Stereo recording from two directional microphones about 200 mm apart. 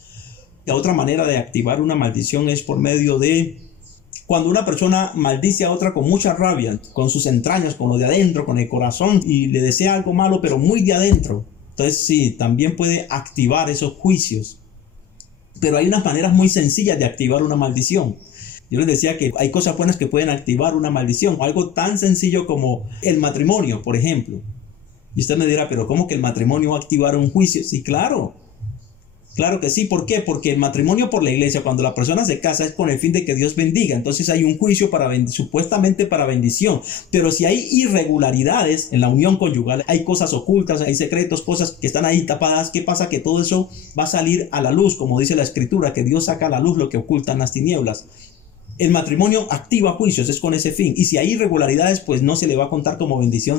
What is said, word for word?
La otra manera de activar una maldición es por medio de cuando una persona maldice a otra con mucha rabia, con sus entrañas, con lo de adentro, con el corazón, y le desea algo malo, pero muy de adentro. Entonces sí, también puede activar esos juicios. Pero hay unas maneras muy sencillas de activar una maldición. Yo les decía que hay cosas buenas que pueden activar una maldición. Algo tan sencillo como el matrimonio, por ejemplo. Y usted me dirá, pero ¿cómo que el matrimonio va a activar un juicio? Sí, claro. Claro que sí. ¿Por qué? Porque el matrimonio por la iglesia, cuando la persona se casa, es con el fin de que Dios bendiga. Entonces hay un juicio para supuestamente para bendición. Pero si hay irregularidades en la unión conyugal, hay cosas ocultas, hay secretos, cosas que están ahí tapadas, ¿qué pasa? Que todo eso va a salir a la luz, como dice la Escritura, que Dios saca a la luz lo que ocultan las tinieblas. El matrimonio activa juicios, es con ese fin. Y si hay irregularidades, pues no se le va a contar como bendición.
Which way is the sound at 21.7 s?
50° left (ahead or behind).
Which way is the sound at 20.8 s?
10° left (ahead or behind).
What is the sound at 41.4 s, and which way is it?
Speech, 45° left (ahead or behind).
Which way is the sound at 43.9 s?
45° left (ahead or behind).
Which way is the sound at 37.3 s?
45° left (ahead or behind).